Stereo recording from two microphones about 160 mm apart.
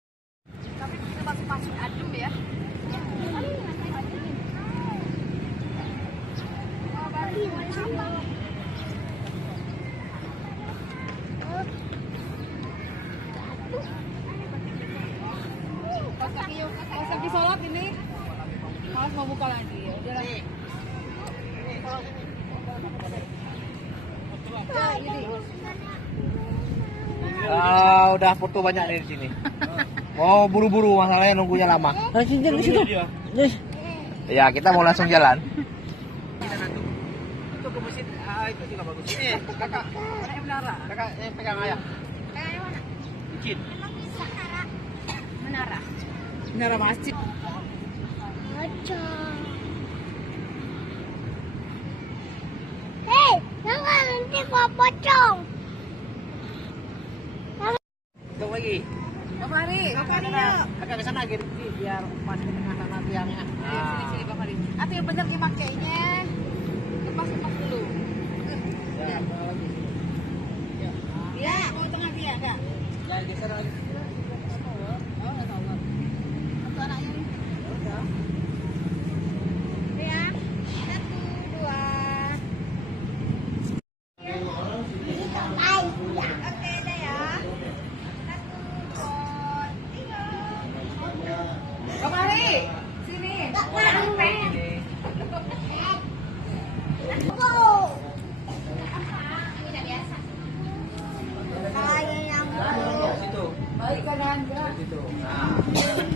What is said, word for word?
Tapi kita masuk-masuk adem ya. Pas lagi pas lagi sholat ini malas mau buka lagi ya udah lagi. Ah, udah foto banyak nih di sini. Mau buru-buru masalahnya nunggunya lama. Nah, sini di situ. Ya, kita mau langsung jalan. Itu ke masjid, ah, itu juga bagus. Ini, Kakak. Mana yang menara? Kakak yang pegang ayah. Pegang yang mana? Bikin. Menara. Menara. Menara masjid. Aja. Hei, jangan nanti gua pocong. Tunggu lagi. Bapak Hari, Bapak Hari ya. Agak ke sana gitu biar pas di tengah sana tiangnya. Nah, sini sini Bapak Hari. Atau yang benar dimakainya. Lepas-lepas dulu. Ya, lagi. Ya. Ya, mau tengah dia enggak? Ya, geser lagi. Oh, enggak tahu. Untuk anaknya nih. Udah. Ya. Satu, dua. Oke deh ya. Kemari, sini. Baik keadaan gerak.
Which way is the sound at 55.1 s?
5° left (ahead or behind).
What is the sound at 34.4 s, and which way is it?
Speech, 30° left (ahead or behind).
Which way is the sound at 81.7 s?
75° left (ahead or behind).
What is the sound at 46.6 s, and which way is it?
Speech, 60° left (ahead or behind).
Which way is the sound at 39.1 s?
5° left (ahead or behind).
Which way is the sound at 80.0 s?
55° left (ahead or behind).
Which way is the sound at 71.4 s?
45° left (ahead or behind).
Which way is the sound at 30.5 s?
55° left (ahead or behind).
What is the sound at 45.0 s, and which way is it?
Vehicle, 10° left (ahead or behind).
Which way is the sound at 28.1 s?
45° left (ahead or behind).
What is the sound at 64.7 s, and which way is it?
Vehicle, 10° left (ahead or behind).